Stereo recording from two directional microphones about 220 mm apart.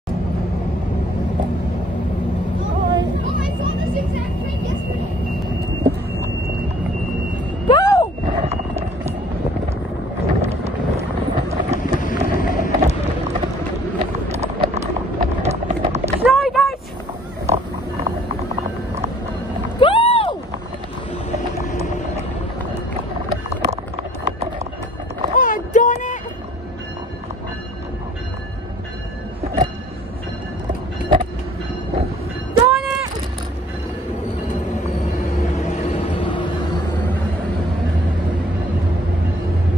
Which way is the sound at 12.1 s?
40° left (ahead or behind).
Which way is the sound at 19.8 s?
20° left (ahead or behind).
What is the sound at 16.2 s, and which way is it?
Boat, centre (ahead or behind).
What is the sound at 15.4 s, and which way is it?
Run, 30° right (ahead or behind).